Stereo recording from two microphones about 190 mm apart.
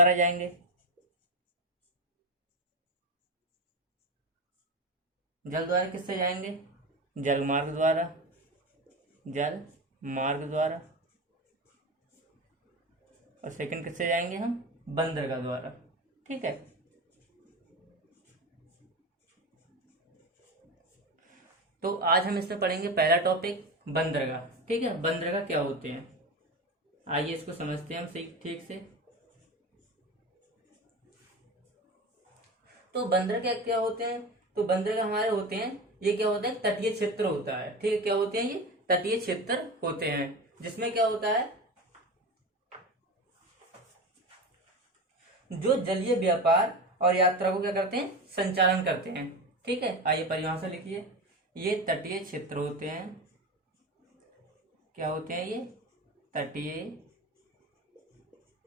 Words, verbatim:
जाएंगे, जल द्वारा किससे जाएंगे, जल मार्ग द्वारा, जल मार्ग द्वारा। और सेकंड किससे जाएंगे हम, बंदरगाह द्वारा। ठीक है, तो आज हम इसमें पढ़ेंगे पहला टॉपिक बंदरगाह। ठीक है, बंदरगाह क्या होते हैं, आइए इसको समझते हैं हम सही ठीक से। तो बंदरगाह क्या होते हैं, तो बंदरगाह हमारे होते हैं, ये क्या होता है, तटीय क्षेत्र होता है। ठीक है, क्या होते हैं, ये तटीय क्षेत्र होते हैं, जिसमें क्या होता है, जो जलीय व्यापार और यात्रा को क्या करते हैं, संचालन करते हैं। ठीक है, आइए परिभाषा लिखिए, ये तटीय क्षेत्र होते हैं, क्या होते हैं, ये तटीय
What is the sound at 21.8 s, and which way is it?
Speech, 55° right (ahead or behind).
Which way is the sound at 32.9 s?
60° right (ahead or behind).